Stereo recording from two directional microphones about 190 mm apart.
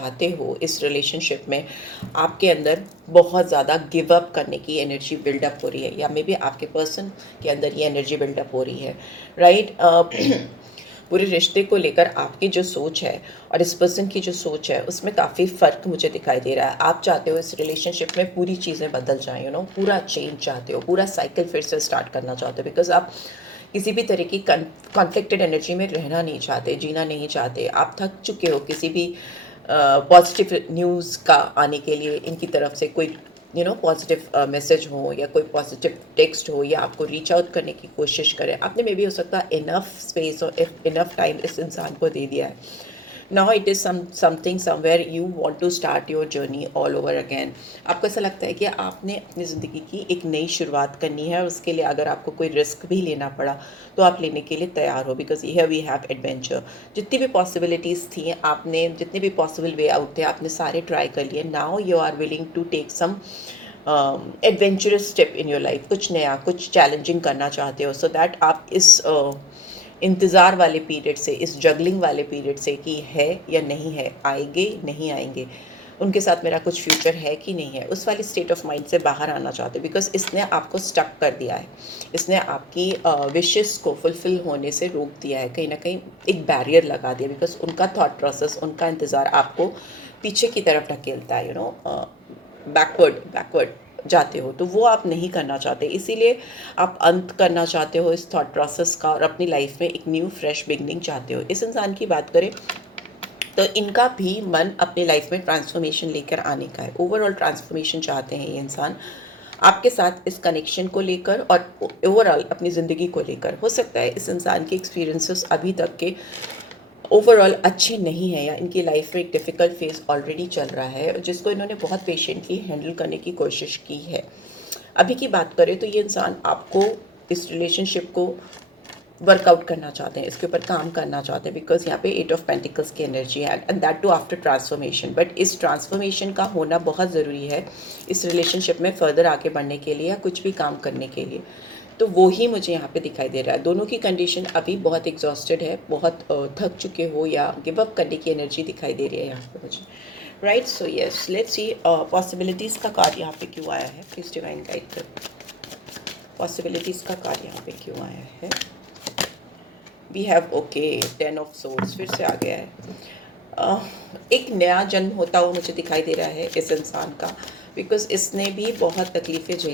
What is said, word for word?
चाहते हो इस रिलेशनशिप में आपके अंदर बहुत ज़्यादा गिव अप करने की एनर्जी बिल्डअप हो रही है, या मे बी आपके पर्सन के अंदर ये एनर्जी बिल्डअप हो रही है, राइट। पूरे रिश्ते को लेकर आपकी जो सोच है और इस पर्सन की जो सोच है उसमें काफ़ी फ़र्क मुझे दिखाई दे रहा है। आप चाहते हो इस रिलेशनशिप में पूरी चीज़ें बदल जाएं, यू नो, पूरा चेंज चाहते हो, पूरा साइकिल फिर से स्टार्ट करना चाहते हो, बिकॉज आप किसी भी तरह की कॉन्फ्लिक्टेड एनर्जी में रहना नहीं चाहते, जीना नहीं चाहते। आप थक चुके हो किसी भी पॉजिटिव uh, न्यूज़ का आने के लिए, इनकी तरफ से कोई यू नो पॉजिटिव मैसेज हो या कोई पॉजिटिव टेक्स्ट हो या आपको रीच आउट करने की कोशिश करें। आपने मे बी हो सकता है इनफ स्पेस और इनफ टाइम इस इंसान को दे दिया है। Now it is some something somewhere you want to start your journey all over again. आपको ऐसा लगता है कि आपने अपनी ज़िंदगी की एक नई शुरुआत करनी है, उसके लिए अगर आपको कोई रिस्क भी लेना पड़ा तो आप लेने के लिए तैयार हो, because here we have adventure. जितनी भी पॉसिबिलिटीज़ थी, आपने जितने भी पॉसिबल वे आउट थे आपने सारे ट्राई कर लिए। Now you are willing to take some adventurous step in your life, कुछ नया, कुछ चैलेंजिंग करना चाहते हो, सो so दैट आप इस uh, इंतज़ार वाले पीरियड से, इस जगलिंग वाले पीरियड से कि है या नहीं है, आएंगे नहीं आएंगे, उनके साथ मेरा कुछ फ्यूचर है कि नहीं है, उस वाली स्टेट ऑफ माइंड से बाहर आना चाहते हो, बिकॉज इसने आपको स्टक कर दिया है, इसने आपकी विशेस uh, को फुलफ़िल होने से रोक दिया है, कहीं ना कहीं एक बैरियर लगा दिया, बिकॉज उनका थॉट प्रोसेस, उनका इंतज़ार आपको पीछे की तरफ ढकेलता है, यू नो, बैकवर्ड बैकवर्ड जाते हो, तो वो आप नहीं करना चाहते। इसीलिए आप अंत करना चाहते हो इस थॉट प्रोसेस का और अपनी लाइफ में एक न्यू फ्रेश बिगनिंग चाहते हो। इस इंसान की बात करें तो इनका भी मन अपनी लाइफ में ट्रांसफॉर्मेशन लेकर आने का है, ओवरऑल ट्रांसफॉर्मेशन चाहते हैं ये इंसान आपके साथ इस कनेक्शन को लेकर और ओवरऑल अपनी ज़िंदगी को लेकर। हो सकता है इस इंसान के एक्सपीरियंसेस अभी तक के ओवरऑल अच्छे नहीं है, या इनकी लाइफ में एक डिफ़िकल्ट फेज़ ऑलरेडी चल रहा है जिसको इन्होंने बहुत पेशेंटली हैंडल करने की कोशिश की है। अभी की बात करें तो ये इंसान आपको, इस रिलेशनशिप को वर्कआउट करना चाहते हैं, इसके ऊपर काम करना चाहते हैं, बिकॉज यहाँ पे एट ऑफ पेंटिकल्स की एनर्जी है and that to after transformation. But इस ट्रांसफॉर्मेशन का होना बहुत ज़रूरी है इस रिलेशनशिप में फर्दर आगे बढ़ने के लिए या कुछ भी काम करने के लिए, तो वो ही मुझे यहाँ पे दिखाई दे रहा है। दोनों की कंडीशन अभी बहुत एग्जॉस्टेड है, बहुत थक चुके हो या गिव अप करने की एनर्जी दिखाई दे रही है यहाँ पे मुझे, right. So yes, let's see possibilities का कार्ड यहाँ पे क्यों आया है, प्लीज़ डिवाइन गाइड करो। पॉसिबिलिटीज़ का कार्ड यहाँ पे क्यों आया है? We have okay ten of swords फिर से आ गया है। uh, एक नया जन्म होता हुआ मुझे दिखाई दे रहा है इस इंसान का, बिकॉज इसने भी बहुत तकलीफ़ें झेली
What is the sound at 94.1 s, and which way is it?
A woman's voice, 45° left (ahead or behind).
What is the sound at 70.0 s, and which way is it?
A woman's voice, 40° left (ahead or behind).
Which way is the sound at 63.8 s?
40° left (ahead or behind).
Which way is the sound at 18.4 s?
40° left (ahead or behind).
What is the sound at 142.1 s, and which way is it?
Speech, 45° left (ahead or behind).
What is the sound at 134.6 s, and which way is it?
Speech, 45° left (ahead or behind).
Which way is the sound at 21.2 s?
40° left (ahead or behind).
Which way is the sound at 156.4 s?
45° left (ahead or behind).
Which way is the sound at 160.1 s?
45° left (ahead or behind).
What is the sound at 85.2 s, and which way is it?
Speech, 45° left (ahead or behind).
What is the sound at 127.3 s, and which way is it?
Speech, 45° left (ahead or behind).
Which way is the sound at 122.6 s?
45° left (ahead or behind).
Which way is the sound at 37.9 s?
45° left (ahead or behind).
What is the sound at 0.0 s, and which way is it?
Speech, 45° left (ahead or behind).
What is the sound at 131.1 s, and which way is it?
Speech, 50° left (ahead or behind).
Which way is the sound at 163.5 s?
45° left (ahead or behind).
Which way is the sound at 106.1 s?
45° left (ahead or behind).